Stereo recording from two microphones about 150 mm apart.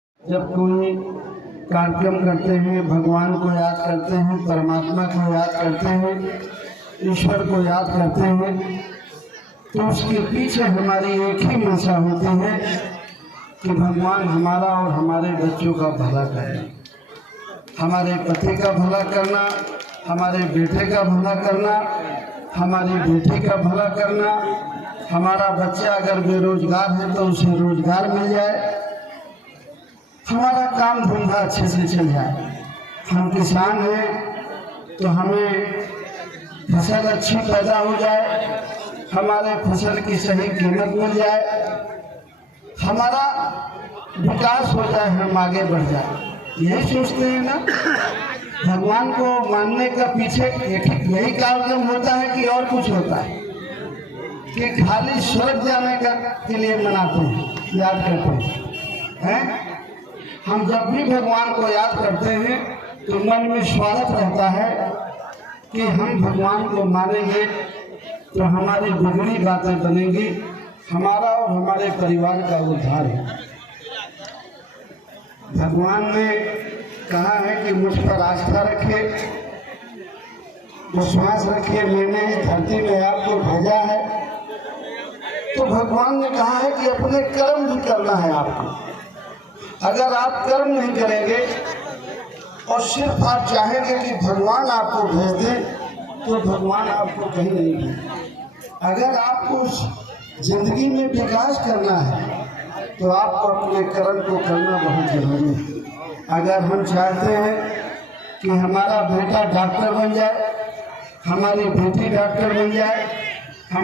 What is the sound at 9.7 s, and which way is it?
A man's voice, 45° left (ahead or behind).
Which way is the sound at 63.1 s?
50° left (ahead or behind).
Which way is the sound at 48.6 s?
45° left (ahead or behind).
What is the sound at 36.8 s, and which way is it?
A man's voice, 45° left (ahead or behind).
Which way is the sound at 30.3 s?
45° left (ahead or behind).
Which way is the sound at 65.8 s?
55° left (ahead or behind).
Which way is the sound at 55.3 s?
55° left (ahead or behind).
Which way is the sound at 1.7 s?
50° left (ahead or behind).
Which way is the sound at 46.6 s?
50° left (ahead or behind).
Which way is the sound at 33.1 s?
45° left (ahead or behind).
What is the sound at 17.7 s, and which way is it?
A man's voice, 45° left (ahead or behind).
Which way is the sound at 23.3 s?
45° left (ahead or behind).